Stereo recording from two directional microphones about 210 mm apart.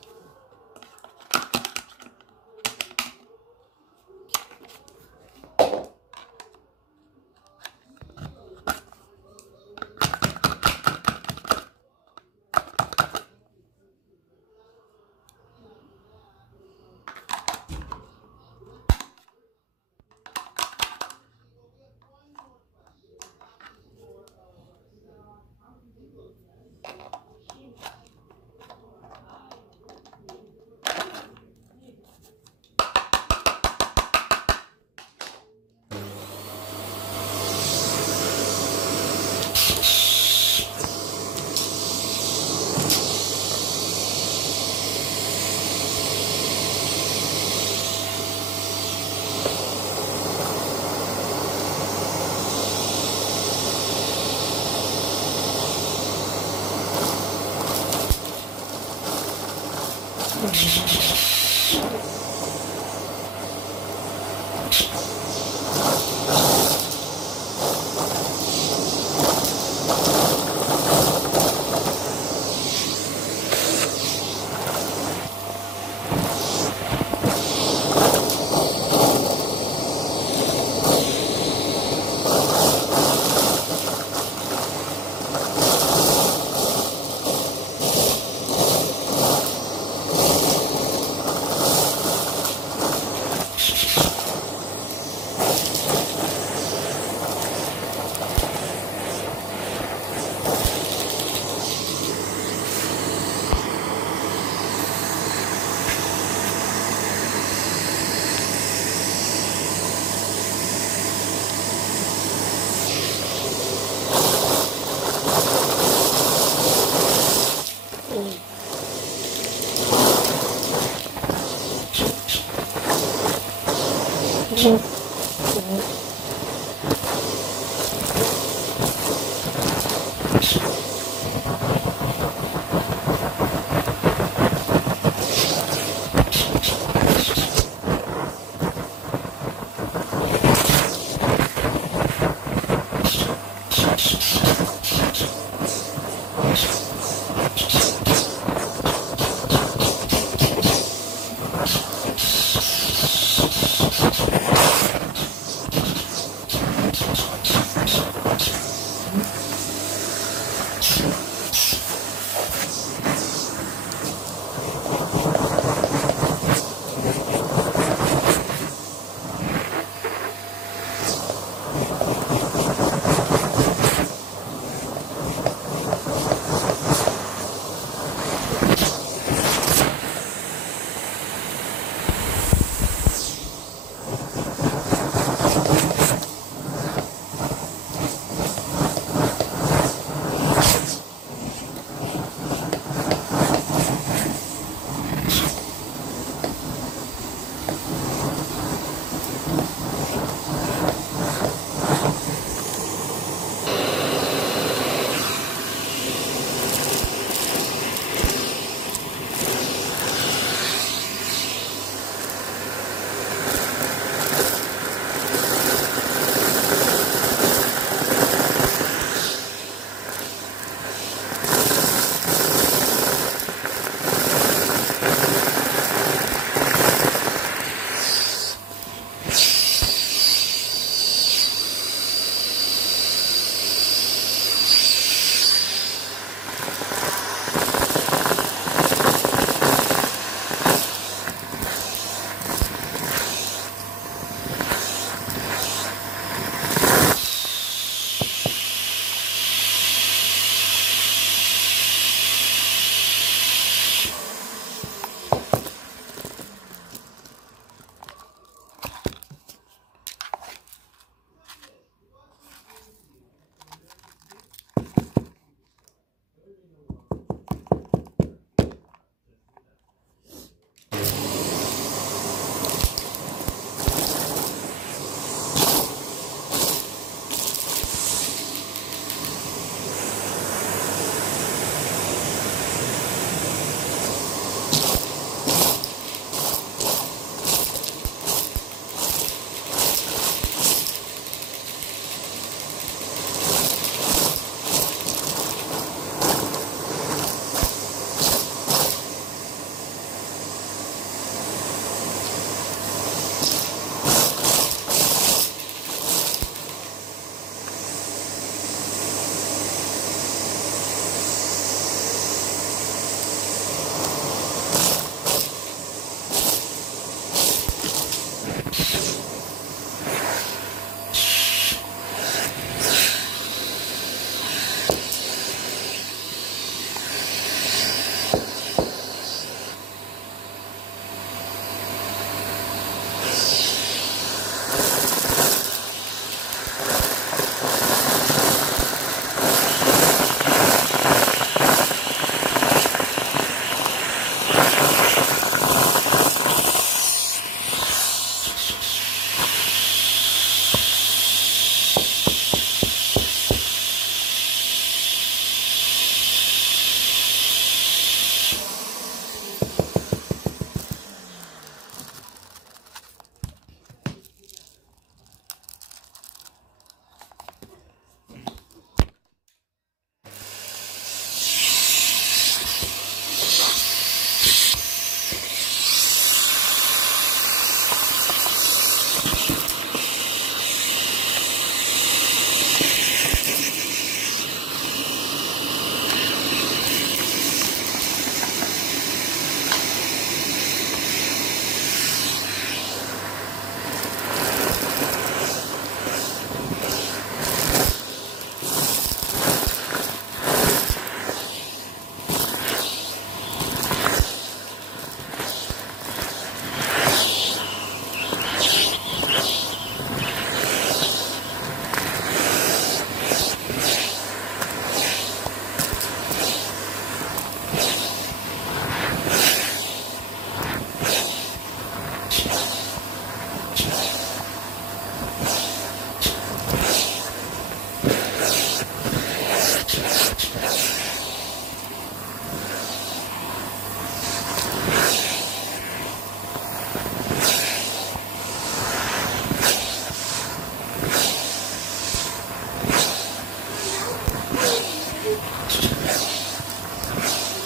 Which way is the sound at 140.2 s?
30° left (ahead or behind).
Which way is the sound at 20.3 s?
30° right (ahead or behind).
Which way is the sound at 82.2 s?
20° left (ahead or behind).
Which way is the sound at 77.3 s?
Centre (ahead or behind).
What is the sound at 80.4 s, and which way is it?
Vehicle, 25° left (ahead or behind).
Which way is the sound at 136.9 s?
25° right (ahead or behind).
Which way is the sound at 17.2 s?
50° right (ahead or behind).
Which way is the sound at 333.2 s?
30° right (ahead or behind).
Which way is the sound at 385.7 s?
30° right (ahead or behind).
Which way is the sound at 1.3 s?
35° right (ahead or behind).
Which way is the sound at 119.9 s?
20° left (ahead or behind).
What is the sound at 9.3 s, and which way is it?
Typewriter, 40° right (ahead or behind).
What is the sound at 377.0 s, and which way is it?
Spray, 15° right (ahead or behind).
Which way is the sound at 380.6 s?
30° right (ahead or behind).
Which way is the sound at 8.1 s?
35° right (ahead or behind).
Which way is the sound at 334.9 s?
10° left (ahead or behind).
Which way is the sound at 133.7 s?
Centre (ahead or behind).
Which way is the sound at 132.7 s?
20° left (ahead or behind).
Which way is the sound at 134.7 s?
15° right (ahead or behind).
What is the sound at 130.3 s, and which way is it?
Vehicle, 5° left (ahead or behind).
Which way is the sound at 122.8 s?
5° right (ahead or behind).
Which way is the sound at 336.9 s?
5° left (ahead or behind).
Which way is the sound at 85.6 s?
15° left (ahead or behind).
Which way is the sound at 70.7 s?
10° left (ahead or behind).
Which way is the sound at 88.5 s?
30° left (ahead or behind).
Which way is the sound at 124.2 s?
25° right (ahead or behind).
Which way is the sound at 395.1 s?
25° right (ahead or behind).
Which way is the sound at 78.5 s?
25° left (ahead or behind).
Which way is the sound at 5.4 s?
45° right (ahead or behind).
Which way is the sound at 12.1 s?
40° right (ahead or behind).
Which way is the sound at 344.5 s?
5° left (ahead or behind).